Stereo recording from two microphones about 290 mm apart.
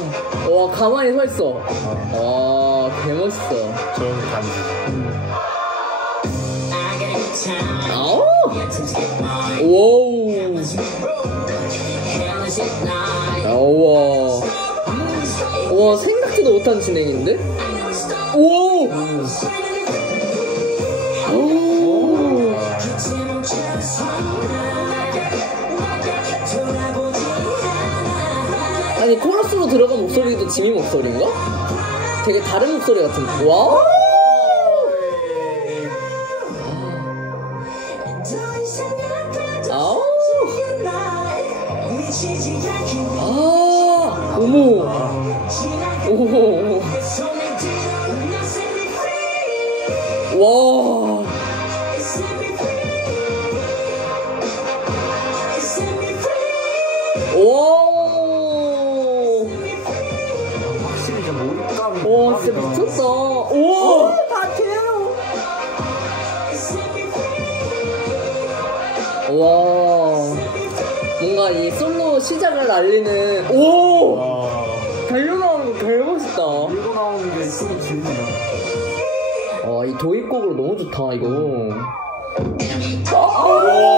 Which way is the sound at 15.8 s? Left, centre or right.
Centre.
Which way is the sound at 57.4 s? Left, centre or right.
Centre.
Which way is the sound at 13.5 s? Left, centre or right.
Centre.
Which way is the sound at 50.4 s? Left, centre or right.
Centre.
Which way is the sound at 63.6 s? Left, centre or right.
Centre.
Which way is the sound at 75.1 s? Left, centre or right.
Centre.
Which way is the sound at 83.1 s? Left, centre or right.
Centre.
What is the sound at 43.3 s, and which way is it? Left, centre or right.
Music, centre.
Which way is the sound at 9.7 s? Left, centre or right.
Centre.